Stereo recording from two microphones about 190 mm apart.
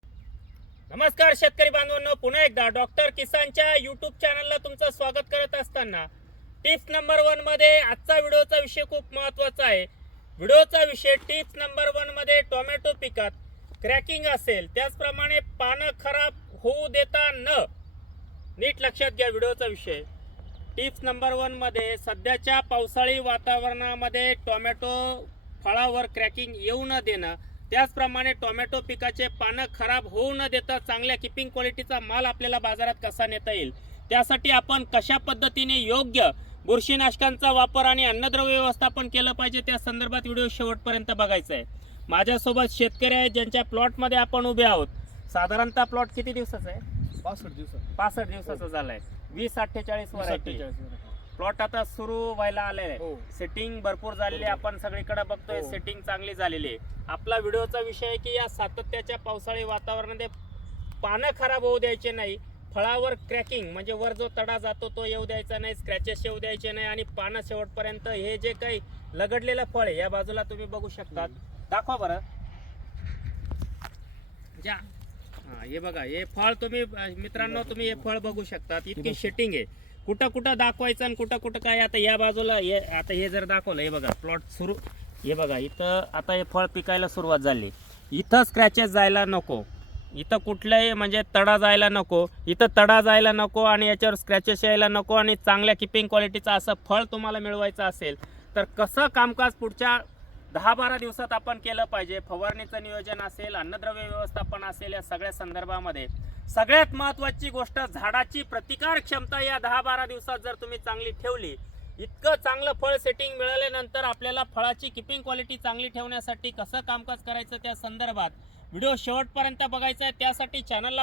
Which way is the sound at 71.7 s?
10° right (ahead or behind).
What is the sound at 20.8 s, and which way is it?
Speech, 40° left (ahead or behind).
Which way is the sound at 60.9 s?
50° right (ahead or behind).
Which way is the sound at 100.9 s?
10° left (ahead or behind).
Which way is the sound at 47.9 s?
10° left (ahead or behind).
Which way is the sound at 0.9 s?
50° left (ahead or behind).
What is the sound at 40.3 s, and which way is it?
Speech, 35° left (ahead or behind).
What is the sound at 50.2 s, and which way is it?
Speech, 5° right (ahead or behind).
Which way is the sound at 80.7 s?
45° left (ahead or behind).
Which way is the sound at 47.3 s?
10° right (ahead or behind).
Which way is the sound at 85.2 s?
40° left (ahead or behind).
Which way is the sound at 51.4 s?
15° left (ahead or behind).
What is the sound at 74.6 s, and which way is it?
A man's voice, 55° left (ahead or behind).